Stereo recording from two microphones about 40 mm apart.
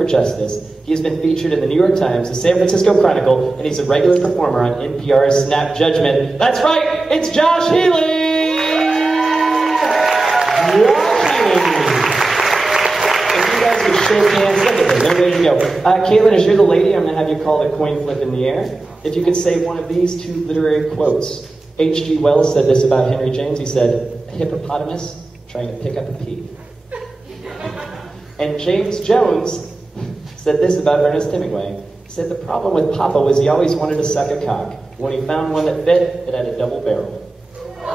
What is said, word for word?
Justice. He has been featured in the New York Times, the San Francisco Chronicle, and he's a regular performer on N P R's Snap Judgment. That's right, it's Josh Healy! Josh Healy! If you guys could shake hands, look at them, they're ready to go. Uh, Caitlin, as you're the lady, I'm going to have you call the coin flip in the air. If you could say one of these two literary quotes. H G Wells said this about Henry James. He said, a hippopotamus trying to pick up a pea. And James Jones said this about Ernest Hemingway. He said, the problem with Papa was he always wanted to suck a cock. When he found one that fit, it had a double barrel.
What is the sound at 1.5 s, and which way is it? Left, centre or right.
A man's voice, centre.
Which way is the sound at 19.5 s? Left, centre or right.
Centre.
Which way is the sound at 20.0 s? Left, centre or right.
Centre.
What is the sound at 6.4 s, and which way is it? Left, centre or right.
Music, centre.